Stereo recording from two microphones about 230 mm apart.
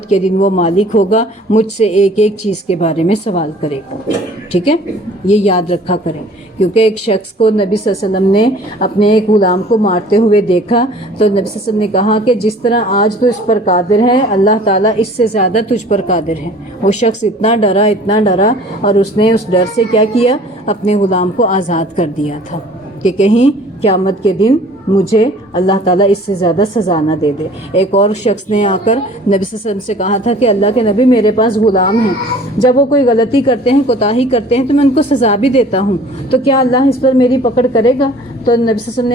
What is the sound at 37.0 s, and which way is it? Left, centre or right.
A woman's voice, left.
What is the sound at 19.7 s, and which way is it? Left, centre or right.
A woman's voice, left.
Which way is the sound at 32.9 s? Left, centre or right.
Centre.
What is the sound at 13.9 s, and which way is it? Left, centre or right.
A woman's voice, left.